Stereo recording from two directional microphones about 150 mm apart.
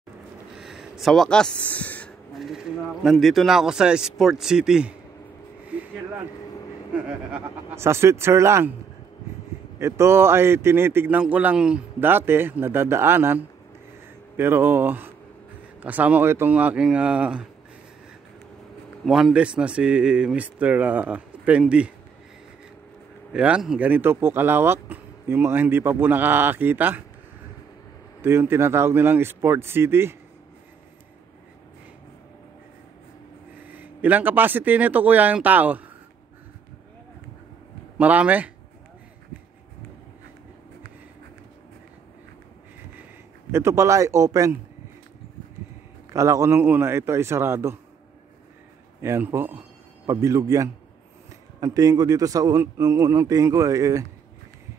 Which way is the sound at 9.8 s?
15° right (ahead or behind).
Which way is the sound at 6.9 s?
10° right (ahead or behind).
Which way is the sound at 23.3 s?
10° right (ahead or behind).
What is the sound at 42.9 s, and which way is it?
A man's voice, 15° right (ahead or behind).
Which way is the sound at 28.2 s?
15° right (ahead or behind).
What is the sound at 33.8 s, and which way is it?
Speech, 10° right (ahead or behind).